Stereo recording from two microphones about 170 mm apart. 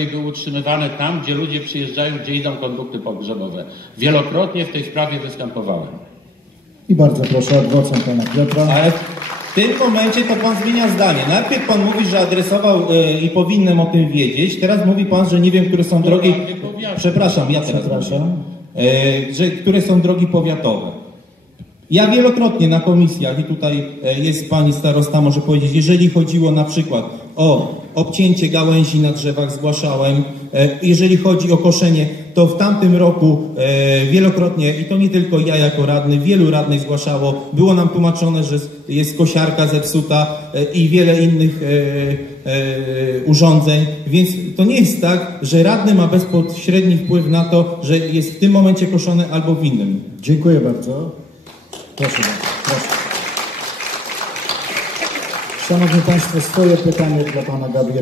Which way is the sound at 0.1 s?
60° right (ahead or behind).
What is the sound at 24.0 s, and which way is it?
A man's voice, 45° right (ahead or behind).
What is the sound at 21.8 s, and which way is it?
A man's voice, 60° right (ahead or behind).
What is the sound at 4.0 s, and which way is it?
Speech, 60° right (ahead or behind).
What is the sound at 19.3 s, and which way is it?
A man's voice, 65° right (ahead or behind).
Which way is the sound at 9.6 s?
60° right (ahead or behind).